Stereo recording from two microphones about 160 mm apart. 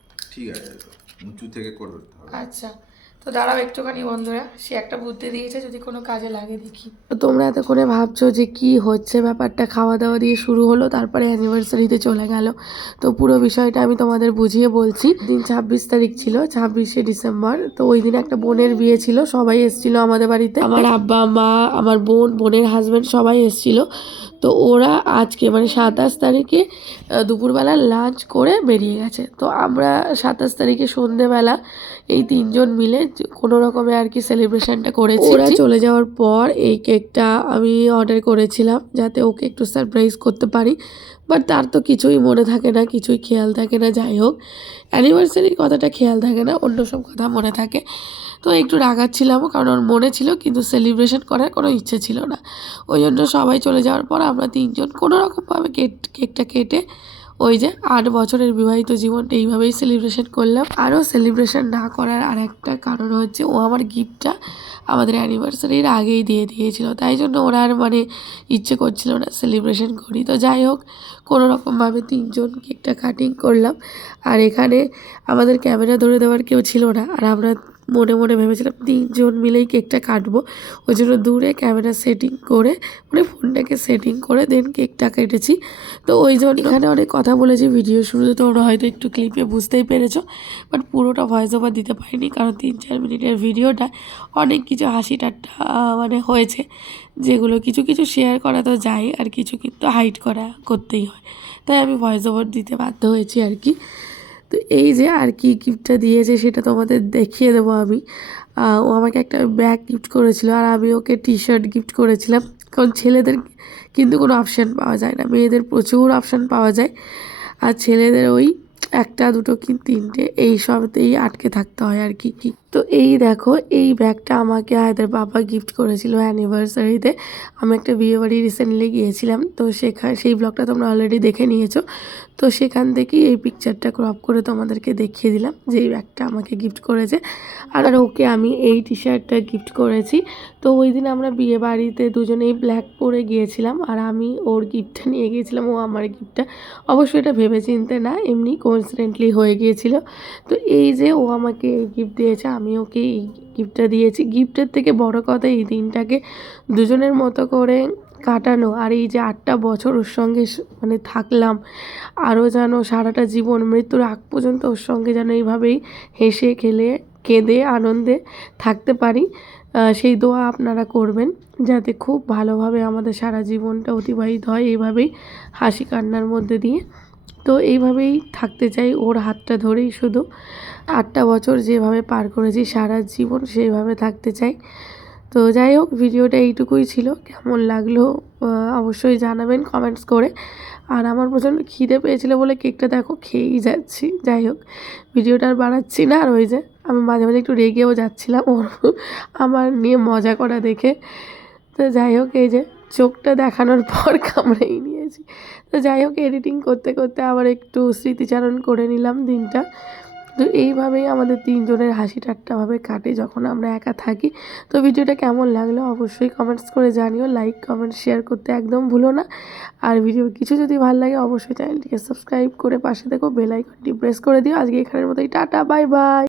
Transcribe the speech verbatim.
ঠিক আছে, উঁচু থেকে করতে হবে। আচ্ছা, তো দাঁড়াও একটুখানি বন্ধুরা, সে একটা বুদ্ধি দিয়েছে, যদি কোনো কাজে লাগে দেখি। তো তোমরা এতক্ষণে ভাবছো যে কি হচ্ছে ব্যাপারটা, খাওয়া দাওয়া দিয়ে শুরু হলো, তারপরে অ্যানিভার্সারিতে চলে গেল। তো পুরো বিষয়টা আমি তোমাদের বুঝিয়ে বলছি। দিন ছাব্বিশ তারিখ ছিল, ছাব্বিশে ডিসেম্বর। তো ওই দিন একটা বোনের বিয়ে ছিল, সবাই এসেছিলো আমাদের বাড়িতে, আমার আব্বা মা, আমার বোন, বোনের হাজব্যান্ড সবাই এসেছিলো। তো ওরা আজকে মানে সাতাশ তারিখে দুপুরবেলা লাঞ্চ করে বেরিয়ে গেছে। তো আমরা সাতাশ তারিখে সন্ধেবেলা এই তিনজন মিলে কোনো রকমে আর কি সেলিব্রেশনটা করেছি। ওরা চলে যাওয়ার পর এই কেকটা আমি অর্ডার করেছিলাম যাতে ওকে একটু সারপ্রাইজ করতে পারি, বাট তার তো কিছুই মনে থাকে না, কিছুই খেয়াল থাকে না। যাই হোক, অ্যানিভার্সারির কথাটা খেয়াল থাকে না, অন্য সব কথা মনে থাকে। তো একটু রাগাচ্ছিলামও, কারণ ওর মনে ছিল কিন্তু সেলিব্রেশন করার কোনো ইচ্ছে ছিল না। ওই জন্য সবাই চলে যাওয়ার পর আমরা তিনজন কোনো রকমভাবে কেক কেকটা কেটে ওই যে আট বছরের বিবাহিত জীবনটা এইভাবেই সেলিব্রেশন করলাম। আরও সেলিব্রেশন না করার আর একটা কারণ হচ্ছে ও আমার গিফটটা আমাদের অ্যানিভার্সারির আগেই দিয়ে দিয়েছিল, তাই জন্য ওরা আর মানে ইচ্ছে করছিল না সেলিব্রেশন করি। তো যাই হোক, কোনো রকমভাবে তিনজন কেকটা কাটিং করলাম। আর এখানে আমাদের ক্যামেরা ধরে দেওয়ার কেউ ছিল না, আর আমরা মনে মনে ভেবেছিলাম তিনজন মিলেই কেকটা কাটবো। ওই জন্য দূরে ক্যামেরা সেটিং করে মানে ফোনটাকে সেটিং করে দেন কেকটা কেটেছি। তো ওই জন্য এখানে অনেক কথা বলেছি ভিডিও শুরুতে, তোমরা হয়তো একটু ক্লিপে বুঝতেই পেরেছো, বাট পুরোটা ভয়েস ওভার দিতে পারিনি, কারণ তিন চার মিনিটের ভিডিওটা অনেক কিছু হাসি ঠাট্টা মানে হয়েছে, যেগুলো কিছু কিছু শেয়ার করা তো যায় আর কিছু কিন্তু হাইড করা করতেই হয়, তাই আমি ভয়েস ওভার দিতে বাধ্য হয়েছি আর কি। তো এই যে আর কি গিফটটা দিয়েছে সেটা তোমাদের দেখিয়ে দেবো আমি। ও আমাকে একটা ব্যাগ গিফট করেছিল, আর আমি ওকে টি শার্ট গিফট করেছিলাম, কারণ ছেলেদের কিন্তু কোনো অপশান পাওয়া যায় না, মেয়েদের প্রচুর অপশান পাওয়া যায়, আর ছেলেদের ওই একটা দুটো কি তিনটে এই সবতেই আটকে থাকতে হয় আর কি। তো এই দেখো, এই ব্যাগটা আমাকে আয়দের বাবা গিফট করেছিল অ্যানিভার্সারিতে। আমি একটা বিয়ে বাড়ি রিসেন্টলি গিয়েছিলাম, তো সেখানে সেই ব্লগটা তোমরা অলরেডি দেখে নিয়েছো। তো সেখান থেকেই এই পিকচারটা ক্রপ করে তোমাদেরকে দেখিয়ে দিলাম যে এই ব্যাগটা আমাকে গিফট করেছে। আর ওকে আমি এই টি শার্টটা গিফট করেছি। তো ওই দিন আমরা বিয়ে বাড়িতে দুজনেই ব্ল্যাক পরে গিয়েছিলাম, আর আমি ওর গিফটটা নিয়ে গিয়েছিলাম, ও আমার গিফটটা। অবশ্যই এটা ভেবে চিনতে না, এমনি কোইন্সিডেন্টলি হয়ে গিয়েছিল। তো এই যে ও আমাকে এই গিফট দিয়েছে, আমি ওকে এই গিফটটা দিয়েছি। গিফটের থেকে বড় কথা এই দিনটাকে দুজনের মতো করে কাটানো, আর এই যে আটটা বছর ওর সঙ্গে মানে থাকলাম, আরও যেন সারাটা জীবন মৃত্যুর আগ পর্যন্ত ওর সঙ্গে যেন এইভাবেই হেসে খেলে কেঁদে আনন্দে থাকতে পারি, সেই দোয়া আপনারা করবেন, যাতে খুব ভালোভাবে আমাদের সারা জীবনটা অতিবাহিত হয় এইভাবেই হাসি কান্নার মধ্যে দিয়ে। তো এইভাবেই থাকতে চাই ওর হাতটা ধরেই, শুধু আটটা বছর যেভাবে পার করেছি সারা জীবন সেইভাবে থাকতে চাই। তো যাই হোক, ভিডিওটা এইটুকুই ছিল। কেমন লাগলো অবশ্যই জানাবেন কমেন্টস করে। আর আমার প্রচণ্ড খিদে পেয়েছিল বলে কেকটা দেখো খেয়েই যাচ্ছি। যাই হোক, ভিডিওটা আর বাড়াচ্ছি না। আর ওই যে আমি মাঝে মাঝে একটু রেগেও যাচ্ছিলাম ওর আমার নিয়ে মজা করা দেখে। তো যাই হোক, এই যে চোখটা দেখানোর পর কামড়েই নিয়েছি। তো যাই হোক, এডিটিং করতে করতে আবার একটু স্মৃতিচারণ করে নিলাম দিনটা। তো এইভাবেই আমাদের তিনজনের হাসি ঠাট্টাভাবে কাটে যখন আমরা একা থাকি। তো ভিডিওটা কেমন লাগলো অবশ্যই কমেন্টস করে জানিও, লাইক কমেন্ট শেয়ার করতে একদম ভুলো না। আর ভিডিও কিছু যদি ভালো লাগে অবশ্যই চ্যানেলটিকে সাবস্ক্রাইব করে পাশে দেখো, বেল আইকনটি প্রেস করে দিও। আজকে এখানের মতোই টাটা, বাই বাই।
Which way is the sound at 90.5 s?
30° right (ahead or behind).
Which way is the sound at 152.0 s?
10° left (ahead or behind).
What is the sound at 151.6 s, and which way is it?
Speech, 10° right (ahead or behind).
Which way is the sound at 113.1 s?
30° right (ahead or behind).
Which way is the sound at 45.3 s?
35° right (ahead or behind).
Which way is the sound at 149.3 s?
25° right (ahead or behind).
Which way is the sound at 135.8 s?
15° right (ahead or behind).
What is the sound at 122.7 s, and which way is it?
A woman's voice, 15° right (ahead or behind).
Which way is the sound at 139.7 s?
5° left (ahead or behind).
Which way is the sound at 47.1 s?
45° right (ahead or behind).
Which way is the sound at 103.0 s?
30° right (ahead or behind).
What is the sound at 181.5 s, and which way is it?
Speech, centre (ahead or behind).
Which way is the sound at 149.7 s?
5° right (ahead or behind).